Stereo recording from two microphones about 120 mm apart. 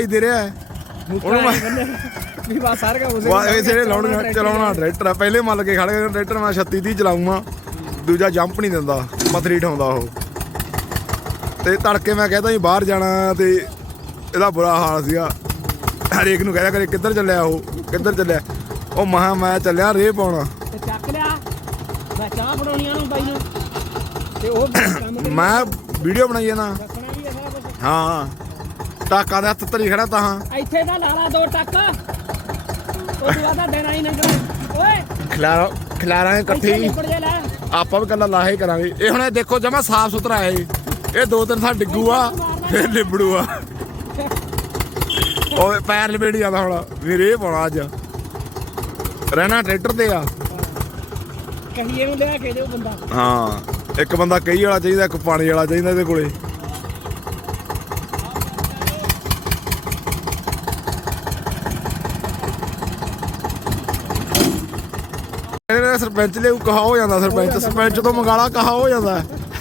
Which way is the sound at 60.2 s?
60° right (ahead or behind).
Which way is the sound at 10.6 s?
Centre (ahead or behind).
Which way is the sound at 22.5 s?
25° left (ahead or behind).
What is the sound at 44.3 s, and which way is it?
Vehicle, centre (ahead or behind).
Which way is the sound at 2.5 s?
60° left (ahead or behind).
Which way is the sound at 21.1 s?
65° left (ahead or behind).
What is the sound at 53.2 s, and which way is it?
Speech, centre (ahead or behind).